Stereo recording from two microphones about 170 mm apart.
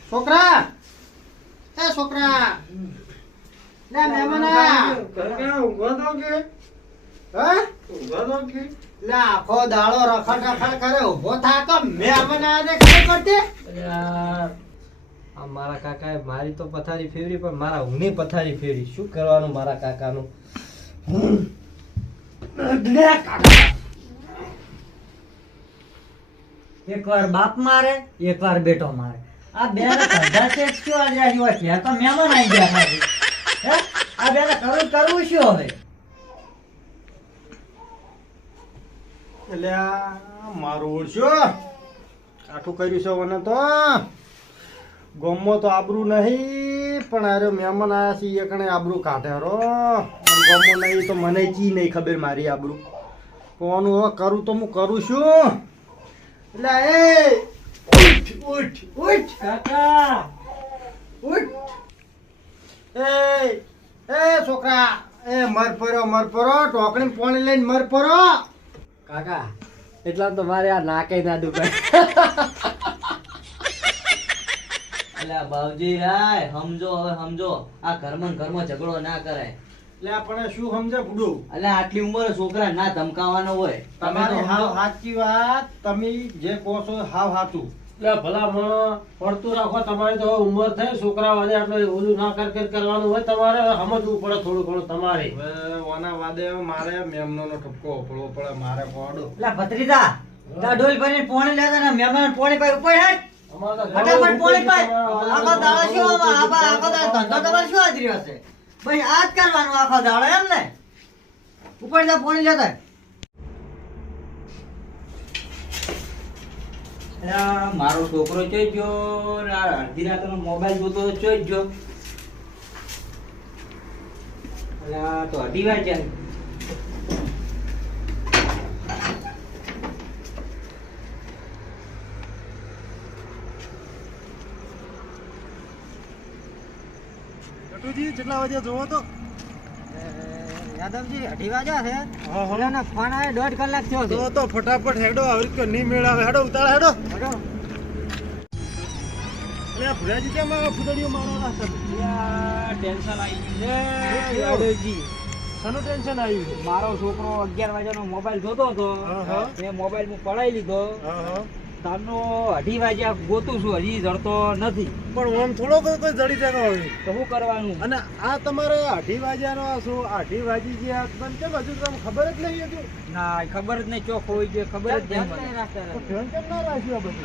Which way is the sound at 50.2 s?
Centre (ahead or behind).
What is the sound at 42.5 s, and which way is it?
Speech, 20° right (ahead or behind).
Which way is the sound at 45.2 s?
20° right (ahead or behind).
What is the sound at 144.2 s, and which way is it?
Speech, 40° right (ahead or behind).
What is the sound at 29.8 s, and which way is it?
Speech, centre (ahead or behind).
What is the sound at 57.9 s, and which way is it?
Whack, centre (ahead or behind).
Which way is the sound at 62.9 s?
30° right (ahead or behind).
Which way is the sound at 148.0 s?
Centre (ahead or behind).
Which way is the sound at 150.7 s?
Centre (ahead or behind).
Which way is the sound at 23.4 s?
Centre (ahead or behind).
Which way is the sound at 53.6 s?
25° right (ahead or behind).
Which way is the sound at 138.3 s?
25° right (ahead or behind).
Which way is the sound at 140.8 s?
20° right (ahead or behind).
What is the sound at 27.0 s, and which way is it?
Speech, 35° right (ahead or behind).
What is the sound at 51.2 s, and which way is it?
Speech, 20° right (ahead or behind).